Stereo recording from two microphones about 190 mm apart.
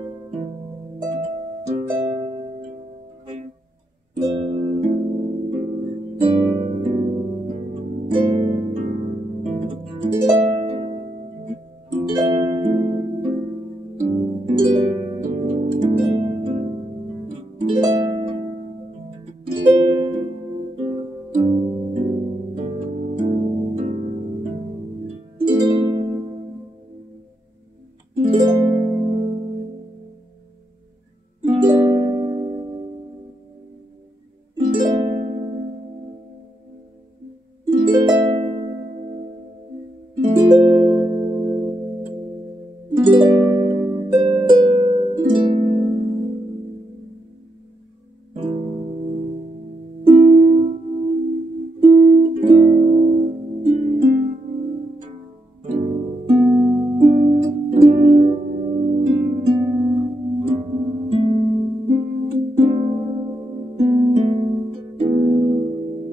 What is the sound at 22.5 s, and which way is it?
Music, 35° right (ahead or behind).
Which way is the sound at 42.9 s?
15° right (ahead or behind).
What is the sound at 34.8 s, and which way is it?
Music, 20° right (ahead or behind).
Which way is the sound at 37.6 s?
20° right (ahead or behind).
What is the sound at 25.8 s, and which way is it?
Music, 25° right (ahead or behind).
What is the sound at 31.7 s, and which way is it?
Music, 20° right (ahead or behind).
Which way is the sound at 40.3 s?
20° right (ahead or behind).